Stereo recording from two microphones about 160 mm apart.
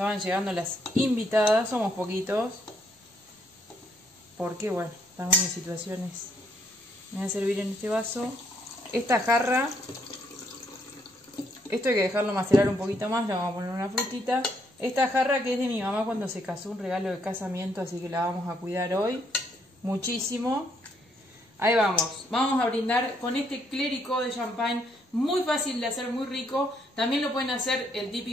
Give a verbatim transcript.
Estaban llegando las invitadas, somos poquitos. Porque bueno, estamos en situaciones. Me voy a servir en este vaso. Esta jarra, esto hay que dejarlo macerar un poquito más, le vamos a poner una frutita. Esta jarra que es de mi mamá cuando se casó, un regalo de casamiento, así que la vamos a cuidar hoy muchísimo. Ahí vamos, vamos a brindar con este clérico de champán, muy fácil de hacer, muy rico. También lo pueden hacer el típico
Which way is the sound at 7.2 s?
5° right (ahead or behind).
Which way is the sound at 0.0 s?
5° right (ahead or behind).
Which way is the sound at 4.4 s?
15° right (ahead or behind).